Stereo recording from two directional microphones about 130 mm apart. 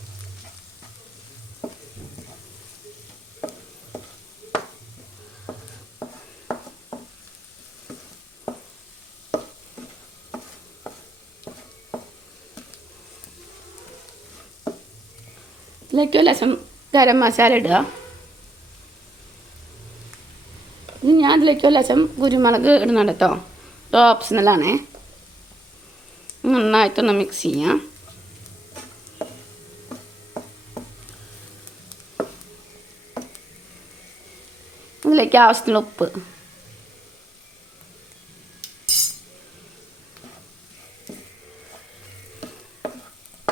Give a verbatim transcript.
ഇതിലേക്ക് ലസം ഗരം മസാല ഇടുക. ഇനി ഞാൻ അതിലേക്ക് ലസം കുരുമുളക് ഇടുന്നുണ്ട് കേട്ടോ. ഇത് ഓപ്ഷണലാണേ. നന്നായിട്ടൊന്ന് മിക്സ് ചെയ്യാം. ഇതിലേക്ക് ആവശ്യത്തിനുള്ള ഉപ്പ്,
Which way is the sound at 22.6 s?
10° right (ahead or behind).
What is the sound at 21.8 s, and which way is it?
A woman's voice, 35° right (ahead or behind).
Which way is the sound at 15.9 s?
40° right (ahead or behind).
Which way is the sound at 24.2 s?
20° right (ahead or behind).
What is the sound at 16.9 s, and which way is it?
Speech, 25° right (ahead or behind).